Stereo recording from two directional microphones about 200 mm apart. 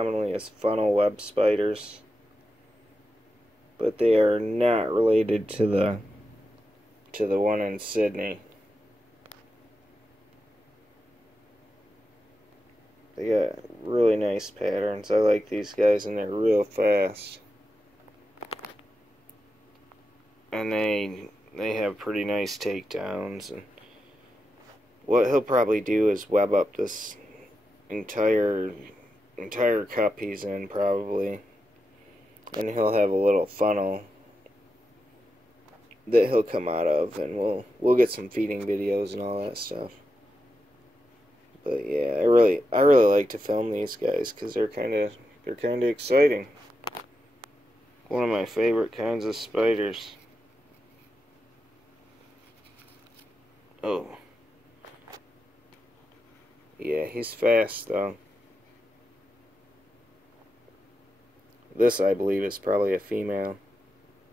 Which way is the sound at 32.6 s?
35° right (ahead or behind).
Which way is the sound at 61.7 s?
45° right (ahead or behind).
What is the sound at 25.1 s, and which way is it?
Speech, 40° right (ahead or behind).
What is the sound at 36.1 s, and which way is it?
Speech, 45° right (ahead or behind).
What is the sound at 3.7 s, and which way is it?
Speech, 30° right (ahead or behind).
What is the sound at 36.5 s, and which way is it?
Speech, 25° right (ahead or behind).